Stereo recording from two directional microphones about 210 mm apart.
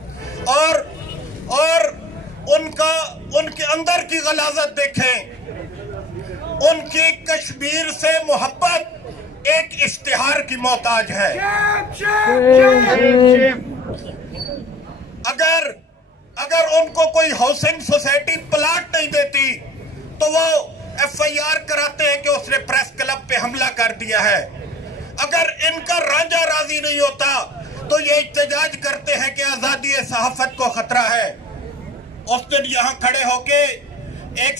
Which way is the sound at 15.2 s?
15° left (ahead or behind).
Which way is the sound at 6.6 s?
15° left (ahead or behind).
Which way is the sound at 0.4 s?
15° left (ahead or behind).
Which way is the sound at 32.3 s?
30° left (ahead or behind).